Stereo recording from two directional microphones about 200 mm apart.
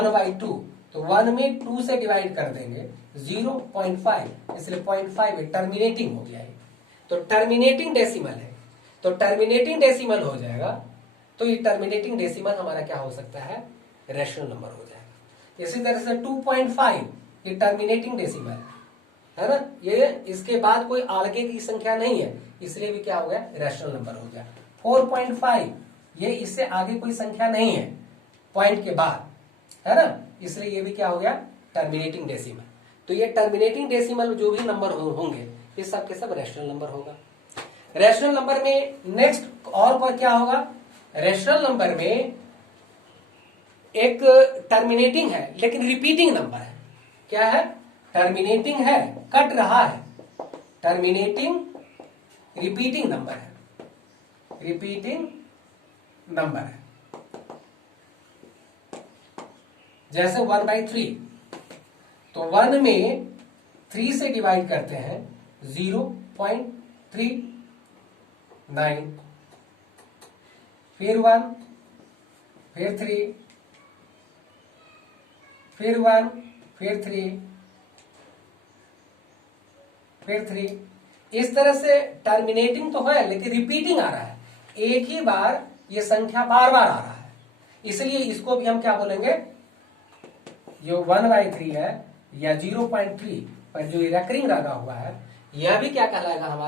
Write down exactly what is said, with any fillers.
One by two, तो one में to से डिवाइड कर देंगे जीरो पॉइंट फाइव, इसलिए पॉइंट फाइव टर्मिनेटिंग हो गया है, तो टर्मिनेटिंग डेसिमल है, तो टर्मिनेटिंग डेसिमल हो जाएगा, तो ये टर्मिनेटिंग डेसिमल हमारा क्या हो सकता है, रैशनल नंबर हो जाएगा। इसी तरह से टू पॉइंट फाइव ये टर्मिनेटिंग डेसिमल है ना, ये इसके बाद कोई आगे की संख्या नहीं है, इसलिए भी क्या हो गया, रैशनल नंबर हो गया। फोर पॉइंट फाइव ये इससे आगे कोई संख्या नहीं है पॉइंट के बाद, है ना, इसलिए ये भी क्या हो गया, टर्मिनेटिंग डेसिमल। तो ये टर्मिनेटिंग डेसिमल जो भी नंबर होंगे ये सब के सब रैशनल नंबर होगा। रैशनल नंबर में नेक्स्ट और पर क्या होगा, रैशनल नंबर में एक टर्मिनेटिंग है लेकिन रिपीटिंग नंबर है। क्या है, टर्मिनेटिंग है, कट रहा है, टर्मिनेटिंग रिपीटिंग नंबर है, रिपीटिंग नंबर है, जैसे वन बाई थ्री, तो वन में थ्री से डिवाइड करते हैं जीरो पॉइंट थ्री नाइन, फिर वन, फिर थ्री, फिर वन, फिर थ्री, फिर थ्री, इस तरह से टर्मिनेटिंग तो है लेकिन रिपीटिंग आ रहा है, एक ही बार ये संख्या बार बार आ रहा है, इसलिए इसको भी हम क्या बोलेंगे, जो वन बाई थ्री है या जीरो पॉइंट थ्री पर जो रिकरिंग लगा हुआ है, यह भी क्या कहलाएगा हमारा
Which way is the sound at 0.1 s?
20° right (ahead or behind).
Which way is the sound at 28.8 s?
20° right (ahead or behind).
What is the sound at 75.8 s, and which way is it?
Speech, 15° right (ahead or behind).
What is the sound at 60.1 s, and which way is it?
Speech, 20° right (ahead or behind).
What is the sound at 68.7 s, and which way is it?
Speech, 20° right (ahead or behind).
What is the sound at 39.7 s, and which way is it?
A man's voice, 15° right (ahead or behind).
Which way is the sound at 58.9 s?
Centre (ahead or behind).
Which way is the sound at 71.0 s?
20° right (ahead or behind).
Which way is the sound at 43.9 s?
35° right (ahead or behind).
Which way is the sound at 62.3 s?
25° right (ahead or behind).